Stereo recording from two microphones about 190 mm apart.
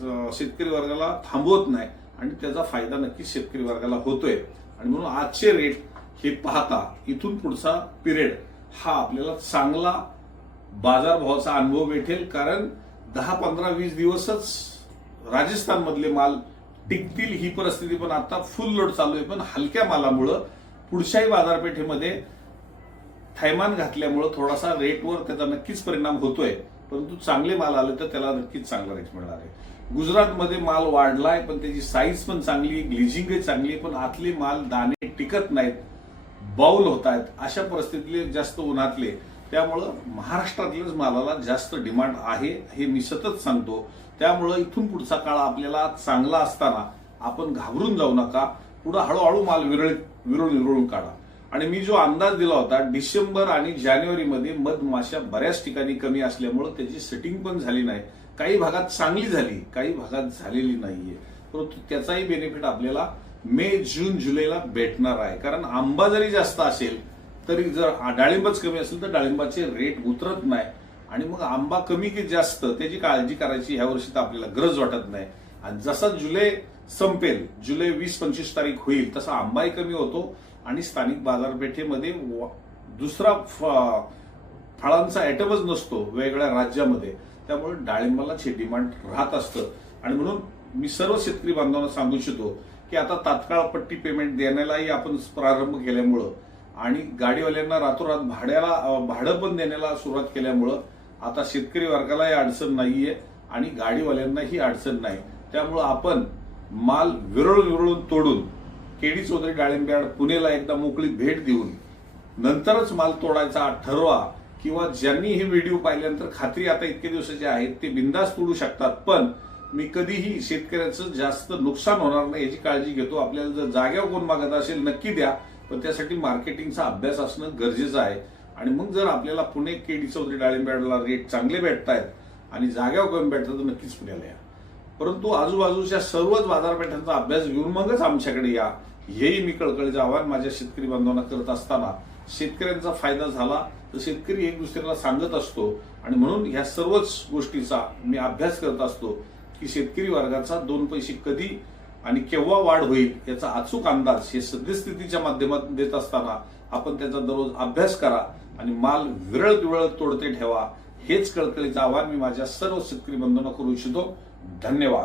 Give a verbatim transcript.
शेतकरी वर्गाला थांबवत नाही आणि त्याचा फायदा नक्कीच शेतकरी वर्गाला होतोय. आणि म्हणून आजचे रेट हे पाहता इथून पुढचा पिरियड हा आपल्याला चांगला बाजारभावाचा अनुभव भेटेल. कारण दहा पंधरा वीस दिवसच राजस्थान मधले माल टिकतील ही परिस्थिती पण आता फुल लोड चालू आहे. पण हलक्या मालामुळं पुढच्याही बाजारपेठेमध्ये थैमान घातल्यामुळं थोडासा रेटवर त्याचा नक्कीच परिणाम होतोय. परंतु चांगले माल आले तर त्याला नक्कीच चांगला रेट मिळणार आहे. गुजरातमध्ये माल वाढलाय पण त्याची साईज पण चांगली आहे, ग्लिजिंगही चांगली आहे, पण आतले माल दाणे टिकत नाहीत, बाउल होत आहेत. अशा परिस्थितीतले जास्त उन्हातले, त्यामुळं महाराष्ट्रातल्याच मालाला जास्त डिमांड आहे हे मी सतत सांगतो. त्यामुळं इथून पुढचा काळ आपल्याला चांगला असताना आपण घाबरून जाऊ नका. पुढे हळूहळू माल विरळ विरळून विरळून काढा. आणि मी जो अंदाज दिला होता डिसेंबर आणि जानेवारीमध्ये मधमाशा बऱ्याच ठिकाणी कमी असल्यामुळे त्याची सेटिंग पण झाली नाही. काही भागात चांगली झाली, काही भागात झालेली नाहीये. परंतु त्याचाही बेनिफिट आपल्याला मे जून जुलैला भेटणार आहे. कारण आंबा जरी जास्त असेल तरी जर डाळिंबच कमी असेल तर डाळिंबाचे रेट उतरत नाही. आणि मग आंबा कमी की जास्त त्याची काळजी करायची ह्या वर्षी तर आपल्याला गरज वाटत नाही. आणि जसा जुलै संपेल, जुलै वीस पंचवीस तारीख होईल तसा आंबाही कमी होतो आणि स्थानिक बाजारपेठेमध्ये दुसरा फळांचा आयटमच नसतो वेगळ्या राज्यामध्ये. त्यामुळे डाळिंबालाच हे डिमांड राहत असतं. आणि म्हणून मी सर्व शेतकरी बांधवांना सांगू इच्छितो की आता तात्काळ पट्टी पेमेंट देण्यालाही आपण प्रारंभ केल्यामुळं आणि गाडीवाल्यांना रातोरात भाड्याला भाडं पण देण्याला सुरुवात केल्यामुळं आता शेतकरी वर्गालाही अडचण नाहीये आणि गाडीवाल्यांनाही अडचण नाही. त्यामुळं आपण माल विरळ विरळून तोडून केडी चौधरी डाळिंब यार्ड पुणेला एकदा मोकळी भेट देऊन नंतरच माल तोडायचा ठरवा. किंवा ज्यांनी हे व्हिडिओ पाहिल्यानंतर खात्री आता इतके दिवसाचे आहेत ते बिंदास तोडू शकतात. पण मी कधीही शेतकऱ्याचं जास्त नुकसान होणार नाही याची काळजी घेतो. आपल्याला जर जाग्यावर कोण मागत असेल नक्की द्या, पण त्यासाठी मार्केटिंगचा अभ्यास असणं गरजेचं आहे. आणि मग जर आपल्याला पुणे केडी चौधरी डाळिंब यार्डला रेट चांगले भेटतायत आणि जाग्यावर कमी भेटतात तर नक्कीच पुण्याला या. परंतु आजूबाजूच्या सर्वच बाजारपेठांचा अभ्यास घेऊन मगच आमच्याकडे या, हेही मी कळकळीचं आवाहन माझ्या शेतकरी बांधवांना करत असताना शेतकऱ्यांचा फायदा झाला तर शेतकरी एक दुसऱ्याला सांगत असतो. आणि म्हणून ह्या सर्वच गोष्टीचा मी अभ्यास करत असतो की शेतकरी वर्गाचा दोन पैसे कधी आणि केव्हा वाढ होईल याचा अचूक अंदाज हे सद्यस्थितीच्या माध्यमातून देत असताना आपण त्याचा दररोज अभ्यास करा आणि माल विरळ विरळ तोडते ठेवा. हेच कळकळीचं आवाहन मी माझ्या सर्व शेतकरी बांधवांना करू इच्छितो. धन्यवाद.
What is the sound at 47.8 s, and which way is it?
A man's voice, 5° left (ahead or behind).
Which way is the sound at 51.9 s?
Centre (ahead or behind).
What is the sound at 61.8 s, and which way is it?
A man's voice, 5° left (ahead or behind).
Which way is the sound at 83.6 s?
15° left (ahead or behind).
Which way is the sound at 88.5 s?
10° left (ahead or behind).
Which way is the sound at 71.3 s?
5° left (ahead or behind).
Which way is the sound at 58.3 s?
5° left (ahead or behind).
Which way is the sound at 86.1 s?
5° left (ahead or behind).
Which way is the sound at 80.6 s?
5° left (ahead or behind).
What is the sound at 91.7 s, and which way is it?
A man's voice, 5° left (ahead or behind).